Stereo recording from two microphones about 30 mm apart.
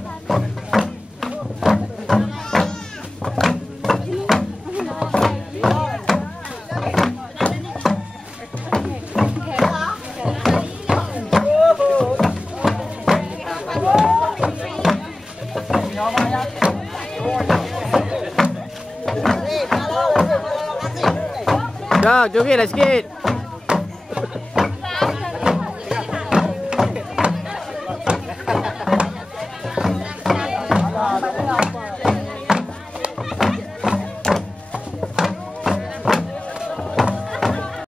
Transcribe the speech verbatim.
Go, joget lah sikit.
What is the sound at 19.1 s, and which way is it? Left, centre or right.
Speech, centre.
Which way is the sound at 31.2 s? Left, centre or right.
Right.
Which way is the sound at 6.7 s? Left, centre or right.
Centre.